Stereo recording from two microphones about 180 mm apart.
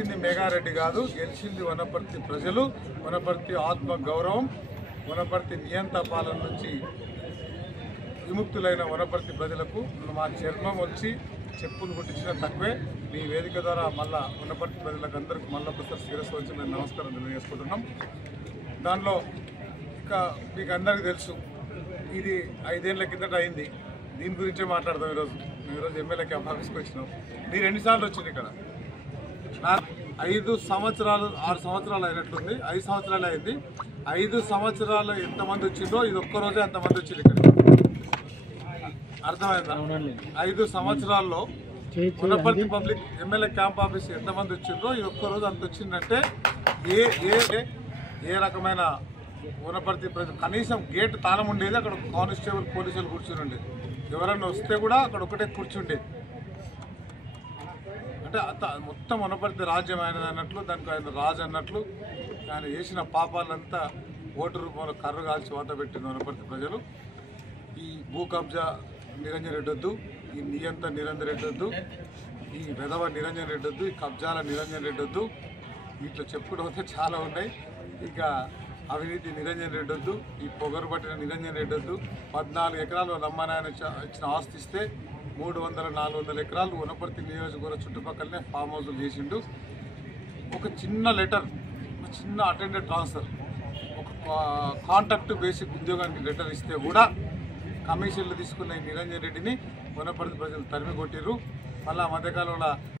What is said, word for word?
మేఘారెడ్డి కాదు, గెలిచింది వనపర్తి ప్రజలు. వనపర్తి ఆత్మ గౌరవం, వనపర్తి నియంత పాలన నుంచి విముక్తులైన వనపర్తి ప్రజలకు మా చర్మం వచ్చి చెప్పులు కుట్టించిన తక్కువే. మీ వేదిక ద్వారా మళ్ళా వనపర్తి ప్రజలకు అందరికీ మళ్ళీ ఒకసారి శిరస్సు వచ్చి మేము నమస్కారం తెలియజేసుకుంటున్నాం. దానిలో ఇక మీకు అందరికీ తెలుసు, ఇది ఐదేళ్ల కిందట అయింది. దీని గురించే మాట్లాడదాం ఈరోజు. మేము ఈరోజు ఎమ్మెల్యే క్యాంప్ ఆఫీస్కి వచ్చినాం. మీరు ఎన్నిసార్లు వచ్చింది ఇక్కడ? నాకు ఐదు సంవత్సరాలు ఆరు సంవత్సరాలు అయినట్లుంది, ఐదు సంవత్సరాలు అయింది. ఐదు సంవత్సరాలు ఎంతమంది వచ్చిందో ఇది ఒక్కరోజే అంతమంది వచ్చింది ఇక్కడ. అర్థమైందా? ఐదు సంవత్సరాల్లో Wanaparthy public MLA camp office ఎంతమంది వచ్చిందో ఇది ఒక్కరోజు అంత వచ్చిందంటే ఏ ఏ ఏ రకమైన వనపర్తి ప్రజలు కనీసం గేట్ తాళం ఉండేది, అక్కడ కానిస్టేబుల్ పోలీసులు కూర్చుని ఉండేది. ఎవరన్నా వస్తే కూడా అక్కడ ఒకటే కూర్చుండేది. అంటే అంత మొత్తం వనపర్తి రాజ్యం ఆయనది అన్నట్లు, దానికి ఆయన రాజు అన్నట్లు. ఆయన చేసిన పాపాలంతా ఓటు రూపంలో కర్ర కాల్చి వాత పెట్టిన వనపర్తి ప్రజలు. ఈ భూ కబ్జా నిరంజన్ రెడ్డి వద్దు, ఈ నియంత నిరంజన్ రెడ్డి వద్దు, ఈ వెధవ నిరంజన్ రెడ్డి వద్దు, ఈ కబ్జాల నిరంజన్ రెడ్డి వద్దు. వీటిలో చెప్పుకోవడం అయితే చాలా ఉన్నాయి. ఇక అవినీతి నిరంజన్ రెడ్డి వద్దు, ఈ పొగరు పట్టిన నిరంజన్ రెడ్డి వద్దు. పద్నాలుగు ఎకరాలు రమ్మనాయన ఇచ్చిన ఆస్తి ఇస్తే మూడు వందల నాలుగు వందల ఎకరాలు వనపర్తి నియోజకవర్గ చుట్టుపక్కలనే ఫామ్ హౌస్లు చేసిండు. ఒక చిన్న లెటర్, చిన్న అటెండెడ్ ట్రాన్స్ఫర్, ఒక కాంట్రాక్ట్ బేసిక్ ఉద్యోగానికి లెటర్ ఇస్తే కూడా కమిషన్లు తీసుకున్న ఈ నిరంజన్ రెడ్డిని వనపర్తి ప్రజలు తరిమి కొట్టిర్రు. మళ్ళీ మధ్యకాలంలో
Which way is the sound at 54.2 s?
5° left (ahead or behind).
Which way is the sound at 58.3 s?
5° left (ahead or behind).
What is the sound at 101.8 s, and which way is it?
A man's voice, 5° left (ahead or behind).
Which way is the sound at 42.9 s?
30° left (ahead or behind).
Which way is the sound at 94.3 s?
5° left (ahead or behind).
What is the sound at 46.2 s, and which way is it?
Speech, 55° left (ahead or behind).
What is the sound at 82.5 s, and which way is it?
A man's voice, centre (ahead or behind).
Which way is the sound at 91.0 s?
5° left (ahead or behind).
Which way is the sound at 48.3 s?
5° left (ahead or behind).